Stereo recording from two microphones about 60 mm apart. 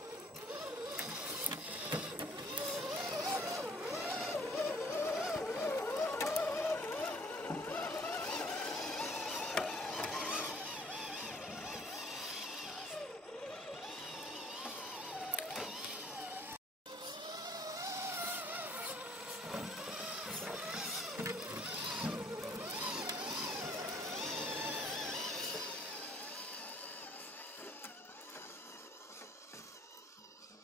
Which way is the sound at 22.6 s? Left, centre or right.
Right.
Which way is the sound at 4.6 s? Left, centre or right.
Left.